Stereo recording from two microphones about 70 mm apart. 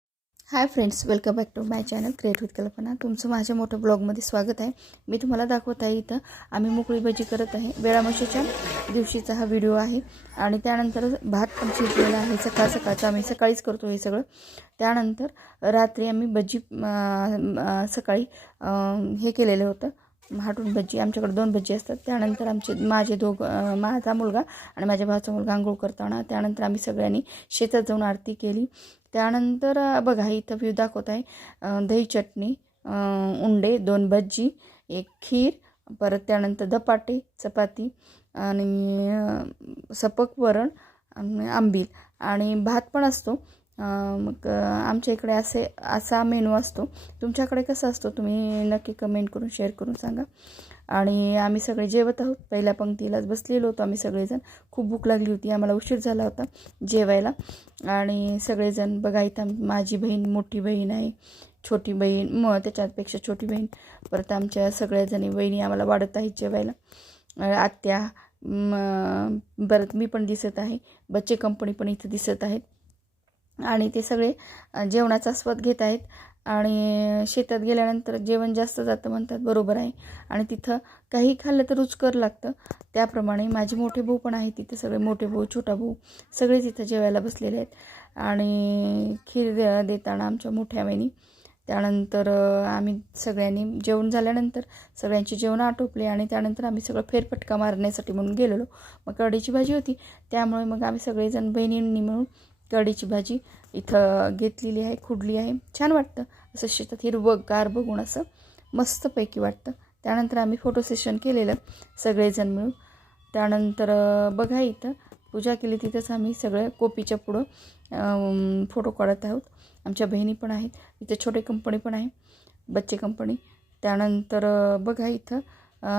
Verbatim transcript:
Hi friends, welcome back to my channel create with कल्पना। तुमचं माझ्या मोठ्या ब्लॉगमध्ये स्वागत आहे। मी तुम्हाला दाखवत आहे इथं आम्ही मोकळी भजी करत आहे। वेळामाशीच्या दिवशीचा हा व्हिडिओ आहे आणि त्यानंतर भात पण शिजलेला आहे। सकाळ सकाळचा आम्ही सकाळीच करतो हे सगळं। त्यानंतर रात्री आम्ही भजी सकाळी हे केलेलं होतं, हाटून भजी। आमच्याकडे दोन भजी असतात। त्यानंतर आमचे माझे दोघ माझा मुलगा आणि माझ्या भावाचा मुलगा आंघोळ करताना त्यानंतर आम्ही सगळ्यांनी शेतात जाऊन आरती केली। त्यानंतर बघा इथं व्ह्यू दाखवत आहे, दही चटणी, उंडे, दोन भजी, एक खीर, परत त्यानंतर धपाटे, चपाती आणि सपक वरण आणि आंबील आणि भात पण असतो। मग आमच्या इकडे असे असा मेनू असतो। तुमच्याकडे कसा असतो तुम्ही नक्की कमेंट करून शेअर करून सांगा। आणि आम्ही सगळे जेवत आहोत। पहिल्या पंक्तीलाच बसलेलो होतो आम्ही सगळेजण। खूप भूक लागली होती, आम्हाला उशीर झाला होता जेवायला। आणि सगळेजण बघा इथं माझी बहीण, मोठी बहीण आहे, छोटी बहीण, मग त्याच्यापेक्षा छोटी बहीण, परत आमच्या सगळ्याजणी वहिनी आम्हाला वाढत आहेत जेवायला, आत्या, परत मी पण दिसत आहे, बच्चे कंपनी पण इथं दिसत आहेत आणि ते सगळे जेवणाचा आस्वाद घेत आहेत। आणि शेतात गेल्यानंतर जेवण जास्त जातं म्हणतात, बरोबर आहे। आणि तिथं काही खाल्लं तर रुचकर लागतं। त्याप्रमाणे माझे मोठे भाऊ पण आहेत तिथे, सगळे मोठे भाऊ, छोटा भाऊ सगळेच इथं जेवायला बसलेले आहेत। आणि खीर देताना आमच्या मोठ्या बहिणी। त्यानंतर आम्ही सगळ्यांनी जेवण झाल्यानंतर सगळ्यांची जेवण आटोपले आणि त्यानंतर आम्ही सगळं फेरफटका मारण्यासाठी म्हणून गेलेलो। मग कढीची भाजी होती, त्यामुळे मग आम्ही सगळेजण बहिणींनी मिळून कढीची भाजी इथं घेतलेली आहे, खुडली आहे। छान वाटतं असं शेतात हिरवंगार बघून, असं मस्तपैकी वाटतं। त्यानंतर आम्ही फोटो सेशन केलेलं सगळेजण मिळून। त्यानंतर बघा इथं पूजा केली, तिथंच आम्ही सगळं कोपीच्या पुढं फोटो काढत आहोत। आमच्या बहिणी पण आहेत इथं, छोटे कंपनी पण आहे, बच्चे कंपनी। त्यानंतर बघा इथं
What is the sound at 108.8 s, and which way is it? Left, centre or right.
A woman's voice, right.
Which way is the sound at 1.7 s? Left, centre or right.
Right.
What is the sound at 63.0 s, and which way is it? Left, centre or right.
Speech, right.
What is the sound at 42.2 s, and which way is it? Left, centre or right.
A woman's voice, right.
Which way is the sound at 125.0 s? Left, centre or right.
Right.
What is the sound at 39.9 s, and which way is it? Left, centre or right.
A woman's voice, right.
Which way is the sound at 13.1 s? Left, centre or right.
Right.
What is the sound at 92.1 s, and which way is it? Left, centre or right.
A woman's voice, right.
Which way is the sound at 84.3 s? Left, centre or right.
Right.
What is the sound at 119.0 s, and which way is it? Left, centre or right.
A woman's voice, right.